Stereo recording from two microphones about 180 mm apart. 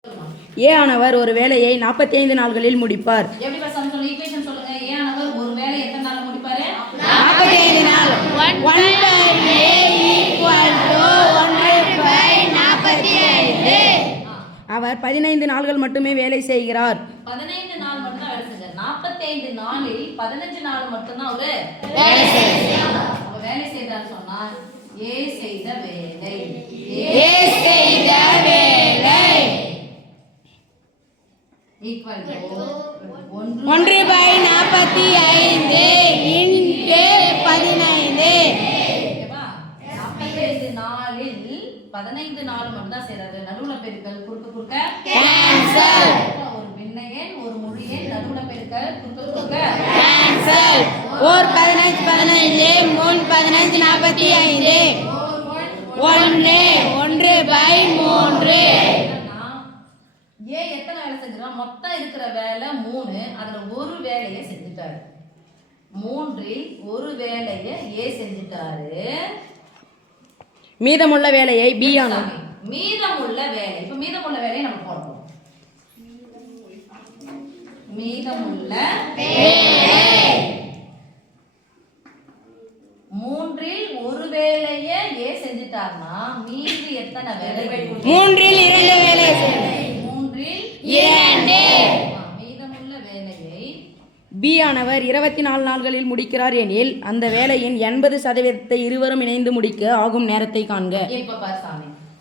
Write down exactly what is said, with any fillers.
ஏ ஆனவர் ஒரு வேலையை நாற்பத்தி ஐந்து நாட்களில் முடிப்பார். அவர் பதினைந்து நாள்கள் மட்டுமே வேலை செய்கிறார். பதினைந்து நாள் மட்டும் தான் வேலை செய்கிறார். நாற்பத்தி ஐந்து நாளில் பதினைந்து நாள் மட்டும் தான் அவரு வேலை செய்கிறார். அவர் வேலை செய்தார் சொன்னா ஏ செய்த வேலை, ஏ செய்த வேலை ஈக்குவல் டு ஒன்று பை நாற்பத்தி ஐந்து இன்டு பதினைந்து. நாற்பத்தி ஐந்து நாளில் பதினைந்து நாள் மட்டும் தான் செய்யறாரு. நடுவுல பெருக்கல் குறுக்க குறுக்க கேன்சல். ஒரு பின்ன எண் ஒரு முழு எண் நடுவுல பெருக்கல் குறுக்க குறுக்க கேன்சல். ஒரு பதினைந்து பதினைந்து மூணு பதினைந்து நாற்பத்தி ஐந்து ஒன்று ஒன்று பை மூன்று. ஏ எத்தனை வேலை செஞ்சிருக்கா? மொத்தம் இருக்கிற வேலை மூணு, அதுல ஒரு வேலையை செஞ்சுட்டாரு. மூன்றில் ஒரு வேலையை ஏ செஞ்சுட்டாரு. மீதமுள்ள வேலையை பி ஆனவர் மீதமுள்ள வேலை இப்ப மீதமுள்ள வேலையை நம்ம போடுவோம். மீதமுள்ள வேலை மூன்றில் ஒரு வேலையை ஏ செஞ்சிட்டார்னா மீதி எத்தனை வேலை? மூன்றில் இரண்டு வேலை. மூன்றில் இரண்டு. மீதமுள்ள வேலையை பி ஆனவர் இருபத்தி நாலு நாட்களில் முடிக்கிறார் எனில் அந்த வேலையின் எண்பது சதவீதத்தை இருவரும் இணைந்து முடிக்க ஆகும் நேரத்தை காண்க.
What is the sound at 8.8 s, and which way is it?
A child's voice, 5° left (ahead or behind).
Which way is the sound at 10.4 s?
25° left (ahead or behind).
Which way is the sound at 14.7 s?
20° left (ahead or behind).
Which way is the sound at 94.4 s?
30° left (ahead or behind).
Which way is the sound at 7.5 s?
25° left (ahead or behind).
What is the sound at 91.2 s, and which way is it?
Child singing, 30° right (ahead or behind).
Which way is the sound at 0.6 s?
30° left (ahead or behind).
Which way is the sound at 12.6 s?
45° right (ahead or behind).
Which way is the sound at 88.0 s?
30° left (ahead or behind).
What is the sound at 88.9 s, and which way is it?
Music, 30° left (ahead or behind).